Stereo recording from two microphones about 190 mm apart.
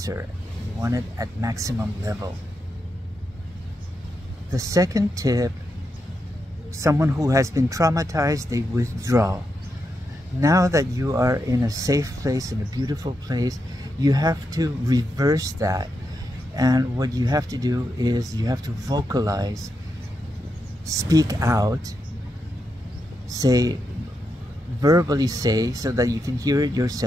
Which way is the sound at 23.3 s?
20° right (ahead or behind).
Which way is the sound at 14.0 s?
20° right (ahead or behind).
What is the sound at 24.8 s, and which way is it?
Speech, 20° right (ahead or behind).